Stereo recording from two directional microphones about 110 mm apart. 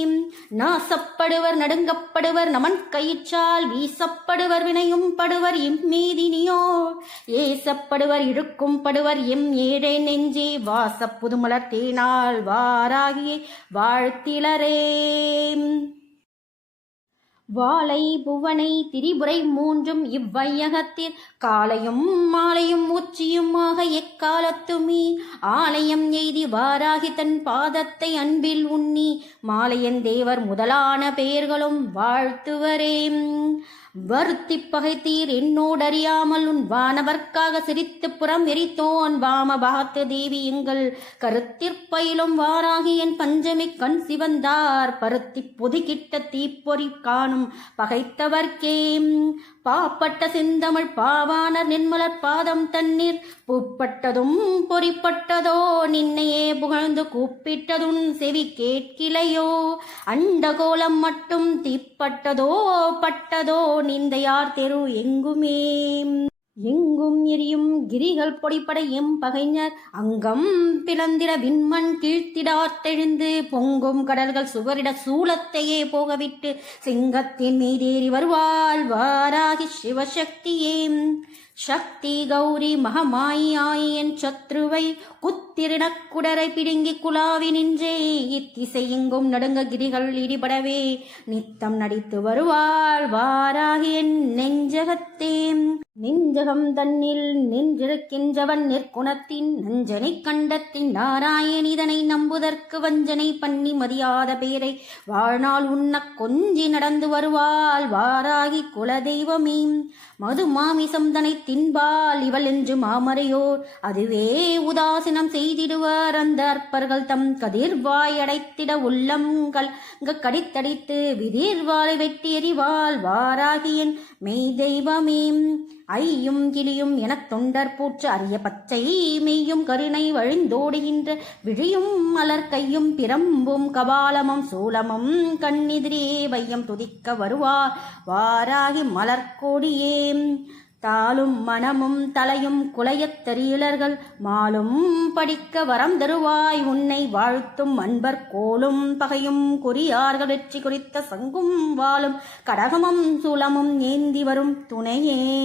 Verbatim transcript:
நாசப்படுவர் நடுங்கப்படுவர் நமன் கயிற்றால் வீசப்படுவர் வினையும் படுவர் இம்மீதினியோர் ஏசப்படுவர் இழுக்கும் படுவர் எம் ஏழை நெஞ்சே வாச புதுமலர் தேனால் வாராகியே வாழ்த்திலரே. வாளை புவனை திரிபுரை மூன்றும் இவ்வையகத்தில் காலையும் மாலையும் உச்சியுமாக எக்காலத்துமே ஆலயம் எய்தி வாராகி தன் பாதத்தை அன்பில் உண்ணி மாலையன் தேவர் முதலான பெயர்களும் வாழ்த்துவரே. வருத்தி பகைத்தீர் என்னோடறியாமல் உன் வானவர்க்காக சிரித்து புறம் எரித்தோன் வாம பாத்து தேவி எங்கள் கருத்திற்பயிலும் வாராகி என் பஞ்சமி கண் சிவந்தார் பருத்தி பொதுகிட்ட தீப்பொறி காணும் பகைத்தவர்க்கே பாப்பட்ட செந்தமிழ் பாவானர் நின்மலர் பாதம் தண்ணீர் பூப்பட்டதும் பொறிப்பட்டதோ நின்னையே புகழ்ந்து கூப்பிட்டதும் செவி கேட்கிலையோ அண்டகோலம் மட்டும் தீப்பட்டதோ பட்டதோ நிந்தையார் தெரு எங்குமே எங்கும் எரியும் கிரிகள் பொடிப்பட எம் பகைஞர் அங்கம் பிளந்திட விண்மண் கீழ்த்திடார்த்தெழுந்து பொங்கும் கடல்கள் சுவரிட சூலத்தையே போகவிட்டு சிங்கத்தின் மீதேறி வருவாள் வாராகி சிவசக்தியே. சக்தி கௌரி மகமாயி என் சத்ருவை குத்திரிடக் குடரை பிடுங்கி குலாவி நின்றே இத்திசை எங்கும் நடுங்க கிரிகள் இடிபடவே நித்தம் நடித்து வருவாள் வாராகி என் நெஞ்சகத்தே. நெஞ்சகம் தன்னில் நின்றிருக்கின்றவன் நிற்குணத்தின் நஞ்சனை கண்டத்தின் நாராயணிதனை நம்புதற்கு வஞ்சனை பண்ணி மதியாத பேரை வாழ்நாள் உண்ண கொஞ்சி நடந்து வருவாள் வாராகி குலதெய்வமே. மது மாமிசம் தனை தின்பால் இவள் என்று மாமரையோர் அதுவே உதாசீனம் செய்திடுவர் அந்த அற்பர்கள் தம் கதிர்வாய் அடைத்திட உள்ளங்கள் கடித்தடித்து விதிர்வாளை வெட்டி எறிவாள் வாராகியன் மெய் தெய்வமே. ஐயும் கிளியும் எனத் தொண்டர் பூற்று அரிய பச்சை மெய்யும் கருணை வழிந்தோடுகின்ற விழியும் மலர் கையும் பிரம்பும் கபாலமும் சூலமும் கண்ணெதிரே வையம் துதிக்க வருவார் வாராகி மலர்கோடியே. தாளும் மனமும் தலையும் குலையத் தெரியலர்கள் மாலும் படிக்க வரம் தருவாய் உன்னை வாழ்த்தும் அன்பர் கோலும் பகையும் குறியார்கள் வெற்றி குறித்த சங்கும் வாளும் கடகமும் சூலமும் ஏந்தி வரும் துணையே.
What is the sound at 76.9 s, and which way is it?
A woman's voice, 15° left (ahead or behind).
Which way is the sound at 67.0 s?
15° left (ahead or behind).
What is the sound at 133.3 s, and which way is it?
A woman's voice, 5° left (ahead or behind).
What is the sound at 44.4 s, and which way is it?
Child singing, centre (ahead or behind).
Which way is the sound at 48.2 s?
10° left (ahead or behind).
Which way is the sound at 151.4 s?
5° left (ahead or behind).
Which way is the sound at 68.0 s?
5° left (ahead or behind).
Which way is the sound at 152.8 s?
5° left (ahead or behind).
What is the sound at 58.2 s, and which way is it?
Child singing, 15° left (ahead or behind).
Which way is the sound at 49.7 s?
5° left (ahead or behind).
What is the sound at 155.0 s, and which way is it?
Music, 20° left (ahead or behind).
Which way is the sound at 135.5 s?
15° left (ahead or behind).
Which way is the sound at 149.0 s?
15° left (ahead or behind).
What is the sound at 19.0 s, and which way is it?
Speech, 5° left (ahead or behind).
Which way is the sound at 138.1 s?
25° left (ahead or behind).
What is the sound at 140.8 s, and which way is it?
A woman's voice, 20° left (ahead or behind).